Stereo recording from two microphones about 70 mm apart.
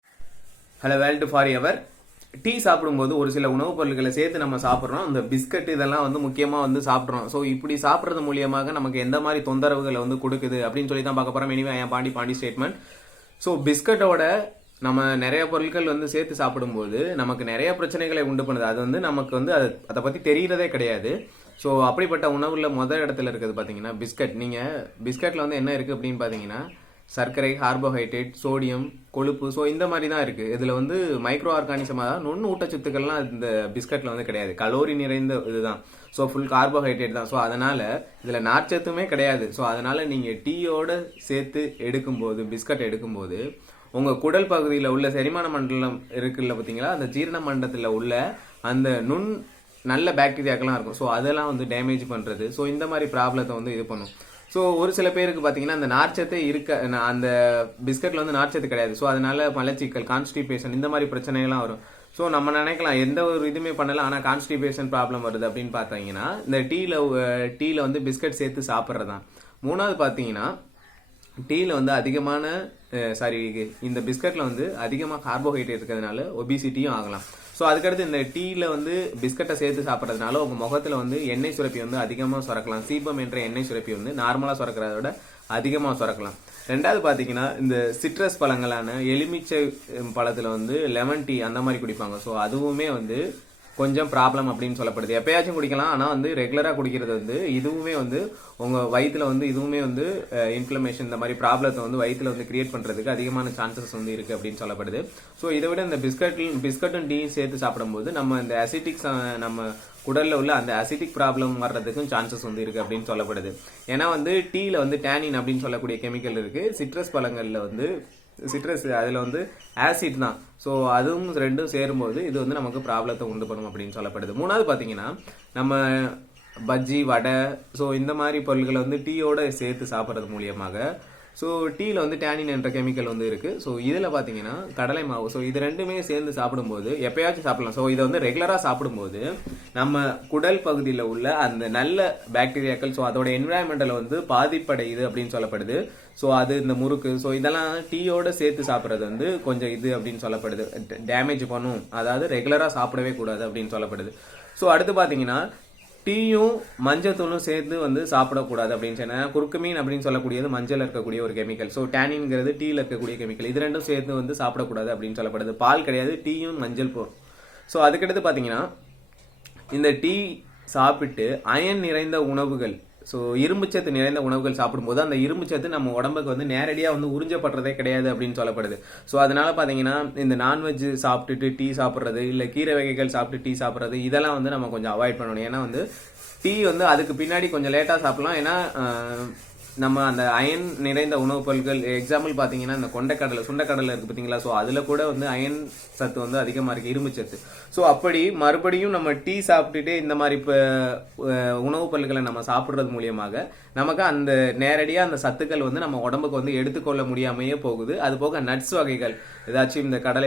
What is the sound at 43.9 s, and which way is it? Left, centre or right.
Speech, right.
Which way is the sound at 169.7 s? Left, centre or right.
Right.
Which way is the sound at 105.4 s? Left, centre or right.
Centre.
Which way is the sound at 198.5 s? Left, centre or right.
Centre.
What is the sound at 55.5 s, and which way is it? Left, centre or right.
Speech, centre.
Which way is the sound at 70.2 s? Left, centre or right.
Centre.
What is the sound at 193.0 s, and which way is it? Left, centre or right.
A man's voice, right.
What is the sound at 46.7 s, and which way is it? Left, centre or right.
A man's voice, right.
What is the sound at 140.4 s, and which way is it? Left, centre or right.
A man's voice, right.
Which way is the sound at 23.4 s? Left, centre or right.
Centre.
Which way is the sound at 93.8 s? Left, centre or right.
Right.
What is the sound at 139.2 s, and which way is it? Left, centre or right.
Speech, centre.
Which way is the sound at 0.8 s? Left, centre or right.
Right.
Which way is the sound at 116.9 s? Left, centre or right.
Right.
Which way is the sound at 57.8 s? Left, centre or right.
Right.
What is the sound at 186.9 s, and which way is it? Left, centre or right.
A man's voice, right.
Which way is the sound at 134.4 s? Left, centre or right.
Centre.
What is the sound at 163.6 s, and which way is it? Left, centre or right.
Speech, right.